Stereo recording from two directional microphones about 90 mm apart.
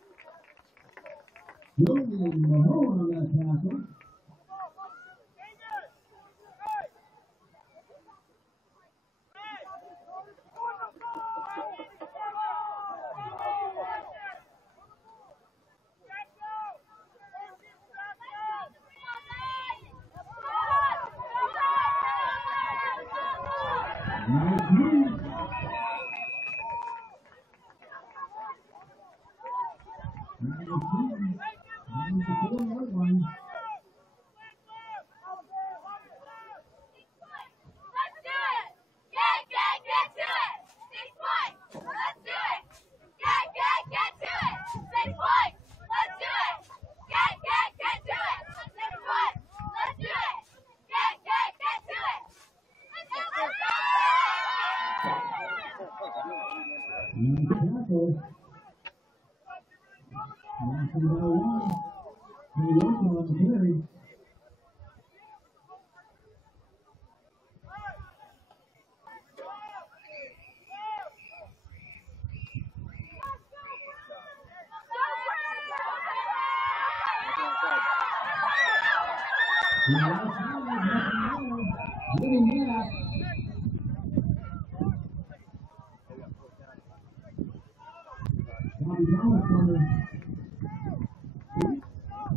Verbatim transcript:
Building the hole on that tackle. Nice move.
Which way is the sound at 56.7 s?
35° left (ahead or behind).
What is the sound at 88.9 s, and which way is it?
Cat, 20° left (ahead or behind).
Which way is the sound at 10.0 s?
35° left (ahead or behind).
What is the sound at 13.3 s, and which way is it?
Crowd, 35° left (ahead or behind).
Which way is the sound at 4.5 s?
35° left (ahead or behind).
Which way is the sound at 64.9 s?
35° left (ahead or behind).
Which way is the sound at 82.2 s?
30° left (ahead or behind).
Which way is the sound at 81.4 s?
30° left (ahead or behind).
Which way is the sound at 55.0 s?
10° right (ahead or behind).